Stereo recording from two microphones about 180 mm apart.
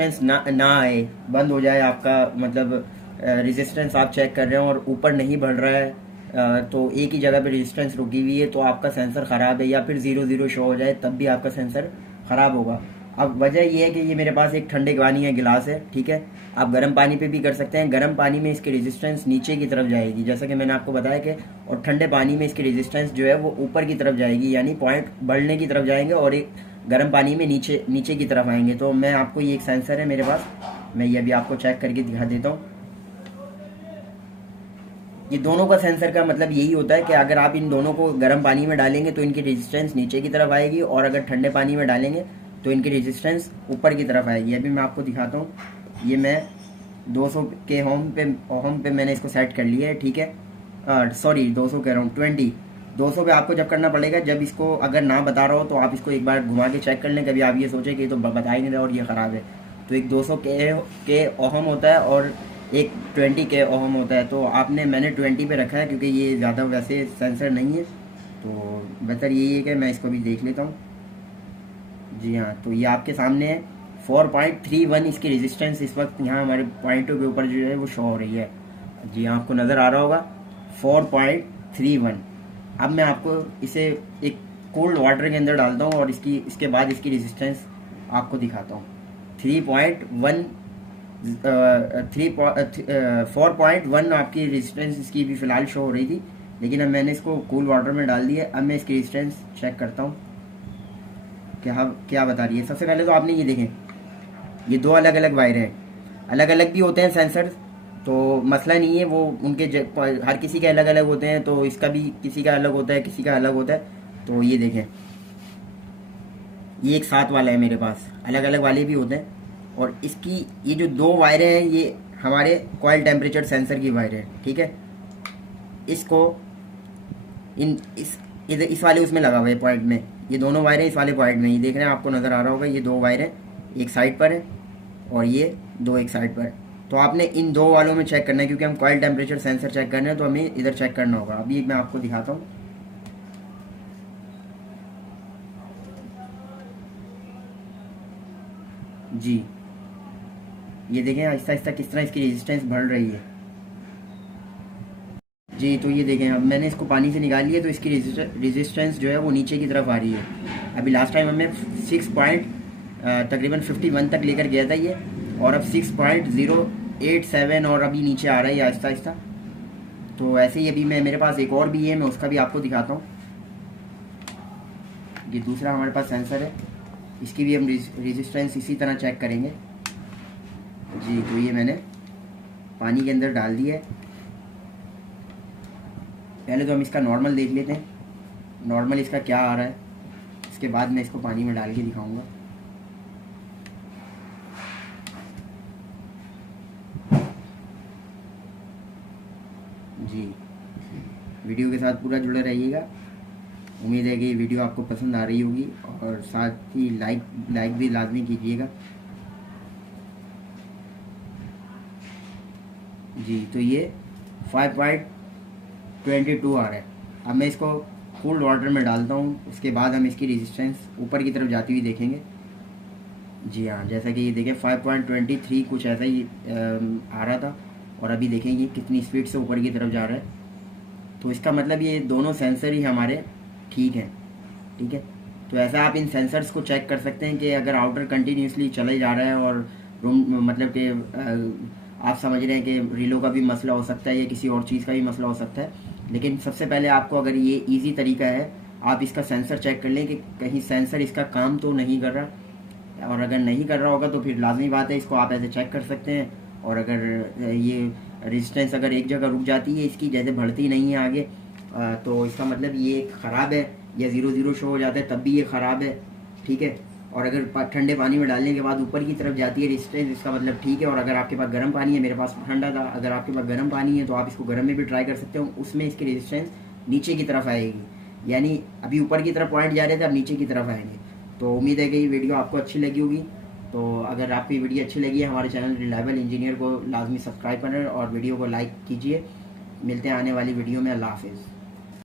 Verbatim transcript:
ना, ना आए, बंद हो जाए आपका, मतलब रेजिस्टेंस आप चेक कर रहे हो और ऊपर नहीं बढ़ रहा है, तो एक ही जगह पे रेजिस्टेंस रुकी हुई है, तो आपका सेंसर ख़राब है, या फिर ज़ीरो ज़ीरो शो हो जाए तब भी आपका सेंसर ख़राब होगा। अब वजह ये है कि ये मेरे पास एक ठंडे पानी का गिलास है, ठीक है, आप गर्म पानी पे भी कर सकते हैं। गर्म पानी में इसकी रेजिस्टेंस नीचे की तरफ जाएगी, जैसा कि मैंने आपको बताया कि, और ठंडे पानी में इसकी रेजिस्टेंस जो है वो ऊपर की तरफ जाएगी, यानी पॉइंट बढ़ने की तरफ जाएंगे और एक गर्म पानी में नीचे नीचे की तरफ आएंगे। तो मैं आपको ये एक सेंसर है मेरे पास, मैं ये अभी आपको चेक करके दिखा देता हूँ। ये दोनों का सेंसर का मतलब यही होता है कि अगर आप इन दोनों को गर्म पानी में डालेंगे तो इनकी रेजिस्टेंस नीचे की तरफ आएगी, और अगर ठंडे पानी में डालेंगे तो इनकी रेजिस्टेंस ऊपर की तरफ आएगी। अभी मैं आपको दिखाता हूँ, ये मैं दो सौ के होम पे होम पे मैंने इसको सेट कर लिया है, ठीक है, सॉरी दो सौ कह रहा हूँ, ट्वेंटी दो सौ पे आपको जब करना पड़ेगा, जब इसको अगर ना बता रहा हो तो आप इसको एक बार घुमा के चेक कर लें, कभी आप ये सोचें कि ये तो बता ही नहीं रहा और ये ख़राब है। तो एक दो सौ के के ओहम होता है और एक ट्वेंटी के ओहम होता है, तो आपने मैंने ट्वेंटी पे रखा है क्योंकि ये ज़्यादा वैसे सेंसर नहीं है, तो बेहतर यही है कि मैं इसको भी देख लेता हूँ। जी हाँ, तो ये आपके सामने है, फोर पॉइंट थ्री वन इसकी रेजिस्टेंस इस वक्त यहाँ हमारे पॉइंटों के ऊपर जो है वो शो हो रही है। जी हाँ, आपको नज़र आ रहा होगा फोर पॉइंट थ्री वन। अब मैं आपको इसे एक कोल्ड वाटर के अंदर डालता हूँ और इसकी इसके बाद इसकी रेजिस्टेंस आपको दिखाता हूँ। Three point one three four point one आपकी रेजिस्टेंस इसकी भी फ़िलहाल शो हो रही थी, लेकिन अब मैंने इसको कूल वाटर में डाल दिया। अब मैं इसकी रेजिस्टेंस चेक करता हूँ क्या क्या बता रही है। सबसे पहले तो आपने ये देखें, ये दो अलग अलग वायर हैं, अलग अलग भी होते हैं सेंसर, तो मसला नहीं है, वो उनके हर किसी के अलग अलग होते हैं, तो इसका भी किसी का अलग होता है, किसी का अलग होता है। तो ये देखें, ये एक साथ वाला है मेरे पास, अलग अलग वाले भी होते हैं, और इसकी ये जो दो वायरें हैं ये हमारे कॉइल टेम्परेचर सेंसर की वायर है, ठीक है। इसको इन इस इधर इस वाले उसमें लगा हुआ है पॉइंट में, ये दोनों वायरें इस वाले पॉइंट में, ये देख रहे हैं, आपको नज़र आ रहा होगा, ये दो वायरें एक साइड पर है और ये दो एक साइड पर। तो आपने इन दो वालों में चेक करना है, क्योंकि हम कॉइल टेम्परेचर सेंसर चेक करना है तो हमें इधर चेक करना होगा। अभी मैं आपको दिखाता हूँ। जी ये देखें आहिस्ता आहिस्ता किस तरह इसकी रेजिस्टेंस बढ़ रही है। जी तो ये देखें, अब मैंने इसको पानी से निकाल लिया तो इसकी रेजिस्टेंस जो है वो नीचे की तरफ आ रही है। अभी लास्ट टाइम हमें सिक्स पॉइंट तकरीबन फिफ्टी वन तक लेकर गया था ये, और अब six point zero eight seven और अभी नीचे आ रहा है आहिस्ता आहिस्ता। तो ऐसे ही अभी मैं मेरे पास एक और भी है, मैं उसका भी आपको दिखाता हूँ। ये दूसरा हमारे पास सेंसर है, इसकी भी हम रेजिस्टेंस इसी तरह चेक करेंगे। जी तो ये मैंने पानी के अंदर डाल दिया है। पहले तो हम इसका नॉर्मल देख लेते हैं, नॉर्मल इसका क्या आ रहा है, इसके बाद मैं इसको पानी में डाल के दिखाऊंगा। जी वीडियो के साथ पूरा जुड़े रहिएगा। उम्मीद है कि वीडियो आपको पसंद आ रही होगी, और साथ ही लाइक लाइक भी लाजमी कीजिएगा। जी तो ये फाइव पॉइंट ट्वेंटी टू आ रहा है। अब मैं इसको कोल्ड वाटर में डालता हूँ, उसके बाद हम इसकी रेजिस्टेंस ऊपर की तरफ जाती हुई देखेंगे। जी हाँ, जैसा कि ये देखें फाइव पॉइंट टू थ्री कुछ ऐसा ही आ रहा था, और अभी देखेंगे कितनी स्पीड से ऊपर की तरफ जा रहा है। तो इसका मतलब ये दोनों सेंसर ही हमारे ठीक हैं, ठीक है। तो ऐसा आप इन सेंसर्स को चेक कर सकते हैं कि अगर आउटर कंटिन्यूसली चले जा रहा है और रूम मतलब कि आप समझ रहे हैं कि रीलो का भी मसला हो सकता है या किसी और चीज़ का भी मसला हो सकता है, लेकिन सबसे पहले आपको अगर ये इजी तरीका है, आप इसका सेंसर चेक कर लें कि कहीं सेंसर इसका काम तो नहीं कर रहा, और अगर नहीं कर रहा होगा तो फिर लाजमी बात है इसको आप ऐसे चेक कर सकते हैं। और अगर ये रेजिस्टेंस अगर एक जगह रुक जाती है इसकी, जैसे बढ़ती नहीं है आगे, तो इसका मतलब ये ख़राब है, या ज़ीरो ज़ीरो शो हो जाता है तब भी ये ख़राब है, ठीक है। और अगर ठंडे पानी में डालने के बाद ऊपर की तरफ जाती है रेजिस्टेंस, इसका मतलब ठीक है। और अगर आपके पास गर्म पानी है, मेरे पास ठंडा था, अगर आपके पास गर्म पानी है तो आप इसको गर्म में भी ट्राई कर सकते हो, उसमें इसकी रेजिस्टेंस नीचे की तरफ आएगी, यानी अभी ऊपर की तरफ पॉइंट जा रहे थे, अब नीचे की तरफ आएंगे। तो उम्मीद है कि ये वीडियो आपको अच्छी लगी होगी। तो अगर आपको ये वीडियो अच्छी लगी है, हमारे चैनल रिलायबल इंजीनियर को लाजमी सब्सक्राइब करें और वीडियो को लाइक कीजिए। मिलते हैं आने वाली वीडियो में। अल्लाह हाफिज़।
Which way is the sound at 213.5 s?
55° right (ahead or behind).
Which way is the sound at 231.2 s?
55° right (ahead or behind).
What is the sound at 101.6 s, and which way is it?
Speech, 60° right (ahead or behind).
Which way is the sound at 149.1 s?
55° right (ahead or behind).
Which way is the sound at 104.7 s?
65° right (ahead or behind).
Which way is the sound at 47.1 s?
55° right (ahead or behind).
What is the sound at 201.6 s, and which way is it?
A man's voice, 55° right (ahead or behind).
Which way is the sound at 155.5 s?
55° right (ahead or behind).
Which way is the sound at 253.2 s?
55° right (ahead or behind).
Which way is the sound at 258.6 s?
55° right (ahead or behind).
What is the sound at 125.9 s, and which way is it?
Speech, 75° right (ahead or behind).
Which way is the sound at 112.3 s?
65° right (ahead or behind).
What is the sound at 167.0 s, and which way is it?
Speech, 60° right (ahead or behind).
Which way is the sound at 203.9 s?
65° right (ahead or behind).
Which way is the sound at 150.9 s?
60° right (ahead or behind).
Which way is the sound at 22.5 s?
60° right (ahead or behind).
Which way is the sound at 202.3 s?
60° right (ahead or behind).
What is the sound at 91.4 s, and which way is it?
Speech, 60° right (ahead or behind).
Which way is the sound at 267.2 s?
60° right (ahead or behind).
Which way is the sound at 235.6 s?
55° right (ahead or behind).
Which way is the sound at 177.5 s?
55° right (ahead or behind).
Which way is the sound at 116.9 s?
75° right (ahead or behind).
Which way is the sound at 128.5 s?
75° right (ahead or behind).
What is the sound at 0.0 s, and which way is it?
Speech, 65° right (ahead or behind).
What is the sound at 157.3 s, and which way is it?
Speech, 55° right (ahead or behind).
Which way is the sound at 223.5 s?
55° right (ahead or behind).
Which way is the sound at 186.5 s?
55° right (ahead or behind).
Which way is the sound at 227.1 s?
60° right (ahead or behind).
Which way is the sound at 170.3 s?
60° right (ahead or behind).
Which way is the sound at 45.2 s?
55° right (ahead or behind).